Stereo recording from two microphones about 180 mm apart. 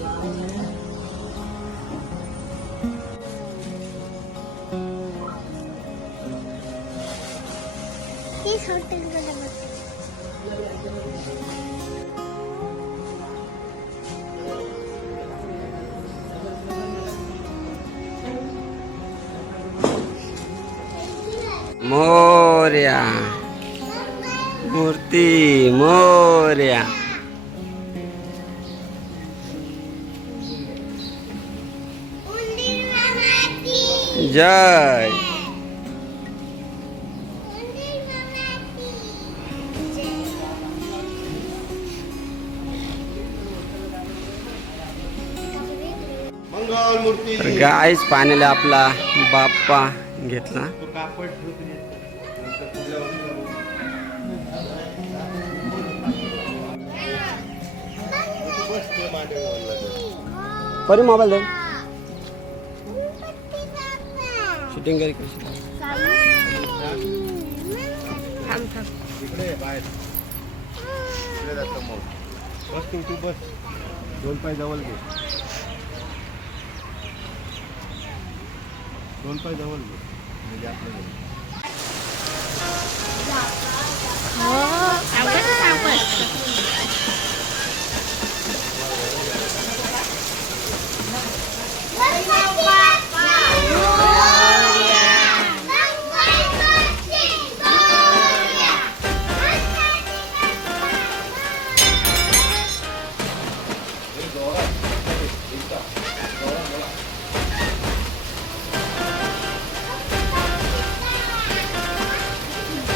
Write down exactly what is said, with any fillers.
This hotel is good. Morya Murthy Morya Jai guys पाण्याला आपला बाप्पा घेतला. परी मोबाईल दे शूटिंग करी कशी इकडे बाहेर इकडे जातो मग बस तू तू बस दोन पाय जवळ घे दोन पाय जवळ घे म्हणजे आपल्याला हो आवडत सांगत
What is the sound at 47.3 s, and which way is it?
Speech, 5° left (ahead or behind).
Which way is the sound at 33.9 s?
15° left (ahead or behind).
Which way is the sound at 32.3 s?
45° left (ahead or behind).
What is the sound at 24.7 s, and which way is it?
Speech, 15° left (ahead or behind).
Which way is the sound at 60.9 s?
10° right (ahead or behind).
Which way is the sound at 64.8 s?
80° left.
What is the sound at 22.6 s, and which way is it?
Speech, 15° left (ahead or behind).